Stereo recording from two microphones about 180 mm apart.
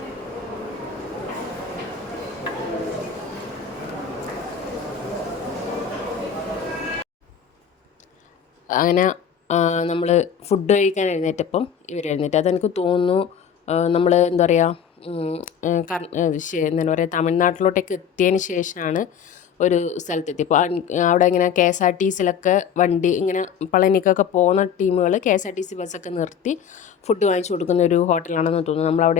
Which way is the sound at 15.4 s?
45° left (ahead or behind).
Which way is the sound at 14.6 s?
35° left (ahead or behind).